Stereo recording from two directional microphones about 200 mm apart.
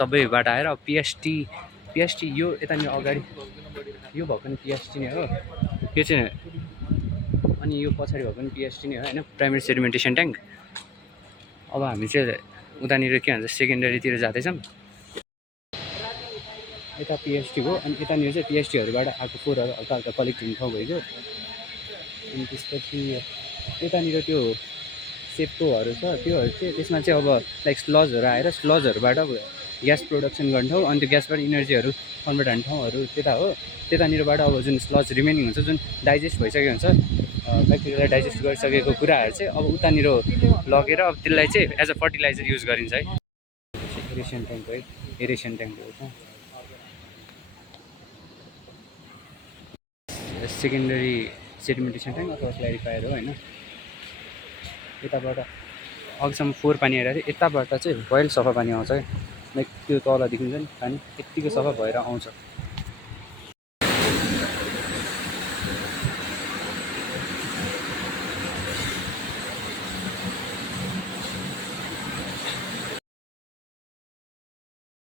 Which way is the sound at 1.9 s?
20° left (ahead or behind).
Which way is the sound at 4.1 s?
50° left (ahead or behind).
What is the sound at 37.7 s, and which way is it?
Speech, 40° left (ahead or behind).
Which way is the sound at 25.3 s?
45° left (ahead or behind).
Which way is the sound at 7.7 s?
50° left (ahead or behind).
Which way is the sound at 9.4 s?
20° left (ahead or behind).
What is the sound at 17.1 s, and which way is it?
Speech, 35° left (ahead or behind).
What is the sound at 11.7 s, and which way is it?
Speech, 5° right (ahead or behind).